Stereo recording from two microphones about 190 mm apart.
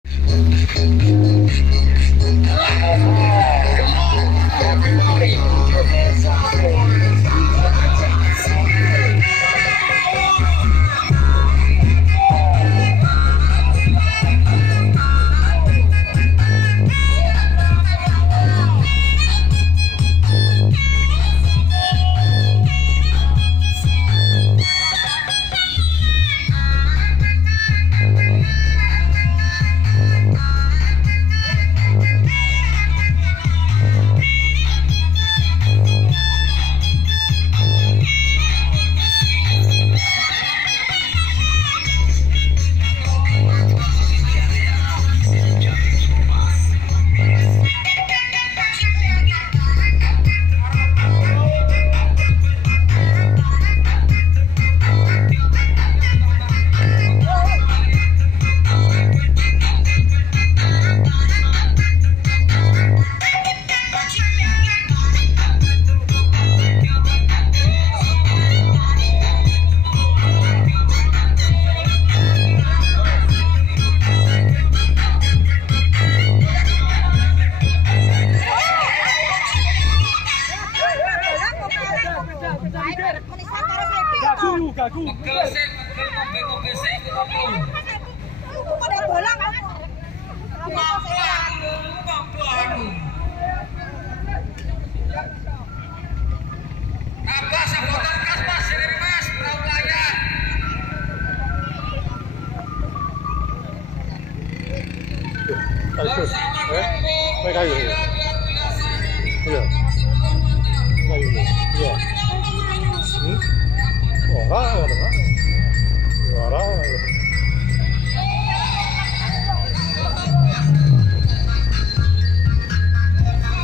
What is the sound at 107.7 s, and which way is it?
Music, 55° left (ahead or behind).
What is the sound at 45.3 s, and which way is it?
Music, 60° left (ahead or behind).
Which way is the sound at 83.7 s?
20° left (ahead or behind).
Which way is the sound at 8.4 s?
50° left (ahead or behind).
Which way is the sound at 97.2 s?
45° left (ahead or behind).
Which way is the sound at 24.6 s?
35° left (ahead or behind).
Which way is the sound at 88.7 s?
40° left (ahead or behind).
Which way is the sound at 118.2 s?
50° left (ahead or behind).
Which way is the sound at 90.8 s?
55° left (ahead or behind).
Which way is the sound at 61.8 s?
60° left (ahead or behind).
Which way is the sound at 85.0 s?
55° left (ahead or behind).